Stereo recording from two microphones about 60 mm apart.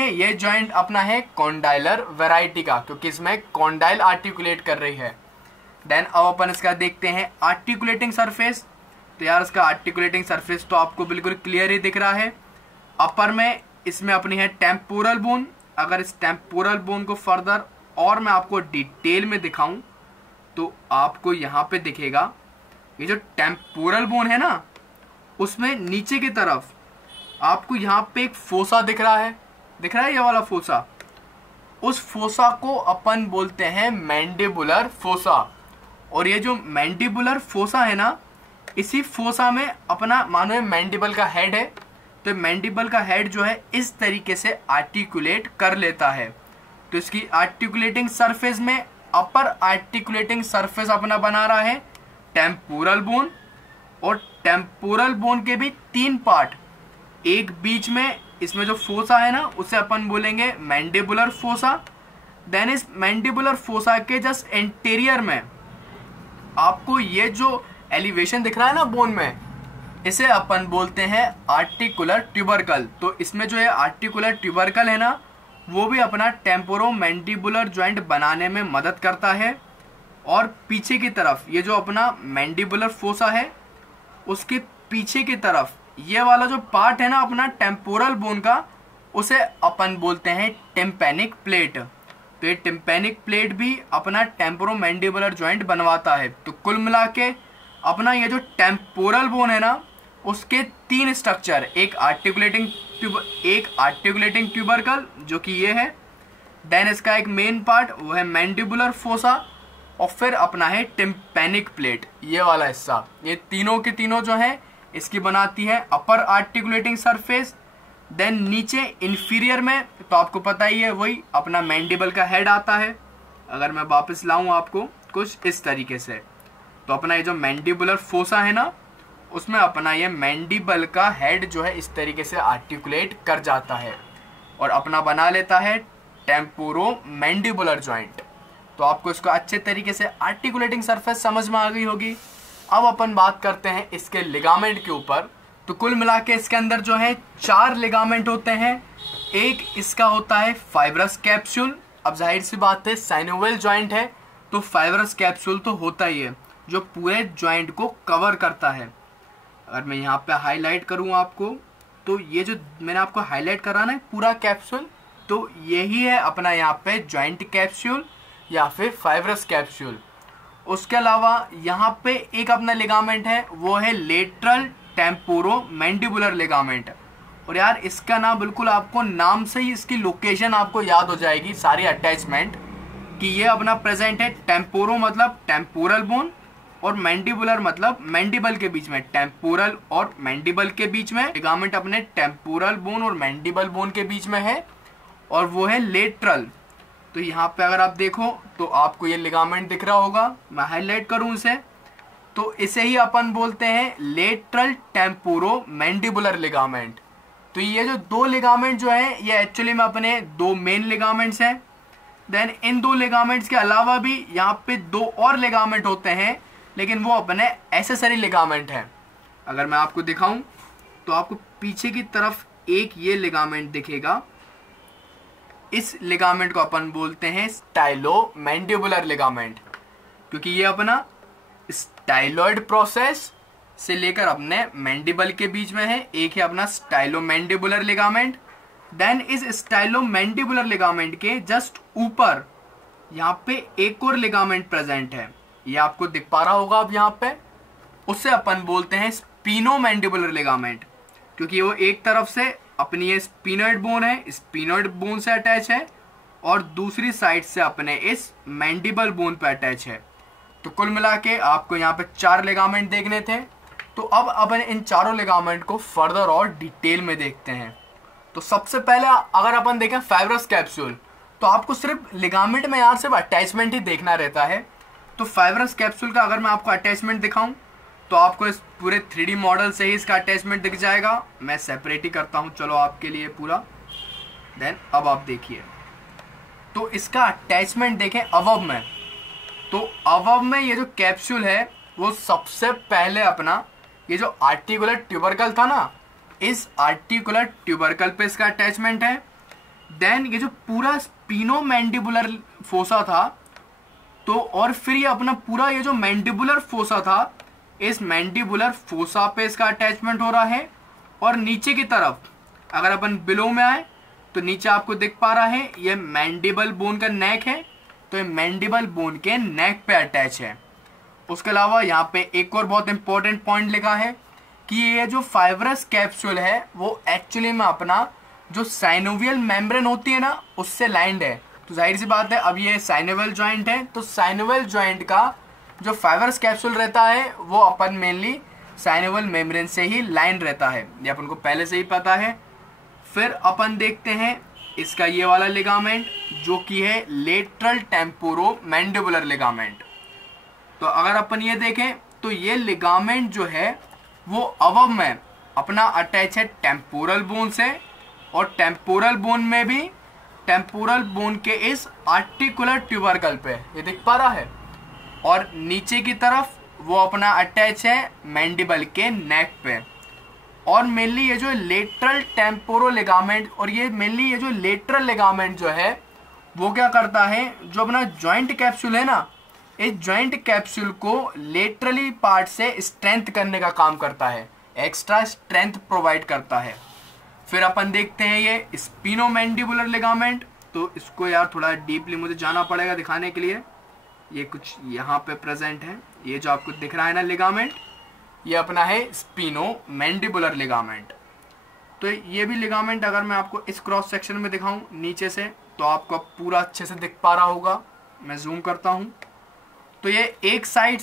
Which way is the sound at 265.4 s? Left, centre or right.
Centre.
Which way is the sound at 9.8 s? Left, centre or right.
Left.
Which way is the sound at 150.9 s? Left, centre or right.
Left.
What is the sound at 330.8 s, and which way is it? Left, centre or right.
Speech, left.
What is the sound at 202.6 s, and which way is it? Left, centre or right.
Speech, centre.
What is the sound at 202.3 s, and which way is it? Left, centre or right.
A woman's voice, left.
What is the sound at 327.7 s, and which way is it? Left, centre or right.
Speech, centre.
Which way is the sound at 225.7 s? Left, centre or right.
Left.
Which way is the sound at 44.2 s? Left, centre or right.
Centre.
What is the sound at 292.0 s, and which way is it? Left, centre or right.
Speech, left.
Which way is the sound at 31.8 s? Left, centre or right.
Left.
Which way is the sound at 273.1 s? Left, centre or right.
Left.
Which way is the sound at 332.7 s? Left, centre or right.
Left.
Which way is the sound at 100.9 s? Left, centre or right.
Left.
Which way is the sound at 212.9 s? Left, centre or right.
Left.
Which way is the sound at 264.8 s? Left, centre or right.
Centre.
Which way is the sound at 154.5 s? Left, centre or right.
Left.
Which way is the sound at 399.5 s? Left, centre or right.
Left.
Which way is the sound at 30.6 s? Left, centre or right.
Centre.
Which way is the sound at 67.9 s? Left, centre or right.
Left.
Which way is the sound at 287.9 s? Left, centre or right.
Left.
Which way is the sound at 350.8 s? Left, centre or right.
Centre.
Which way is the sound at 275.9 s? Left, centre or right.
Left.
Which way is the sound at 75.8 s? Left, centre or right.
Left.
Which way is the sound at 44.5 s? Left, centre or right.
Left.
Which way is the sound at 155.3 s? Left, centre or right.
Left.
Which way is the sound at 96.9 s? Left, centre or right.
Centre.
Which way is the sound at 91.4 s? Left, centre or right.
Centre.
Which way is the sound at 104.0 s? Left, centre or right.
Left.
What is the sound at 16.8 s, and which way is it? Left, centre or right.
Speech, left.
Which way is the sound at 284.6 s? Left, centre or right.
Left.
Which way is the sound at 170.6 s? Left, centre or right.
Left.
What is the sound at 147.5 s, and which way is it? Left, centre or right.
Speech, centre.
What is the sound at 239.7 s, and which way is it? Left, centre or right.
Speech, left.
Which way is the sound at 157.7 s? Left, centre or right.
Left.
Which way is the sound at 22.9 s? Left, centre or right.
Centre.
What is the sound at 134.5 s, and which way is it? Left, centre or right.
A man's voice, left.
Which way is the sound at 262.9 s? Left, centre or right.
Centre.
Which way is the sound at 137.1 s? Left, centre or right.
Left.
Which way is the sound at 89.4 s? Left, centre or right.
Centre.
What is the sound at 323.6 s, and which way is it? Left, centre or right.
Speech, centre.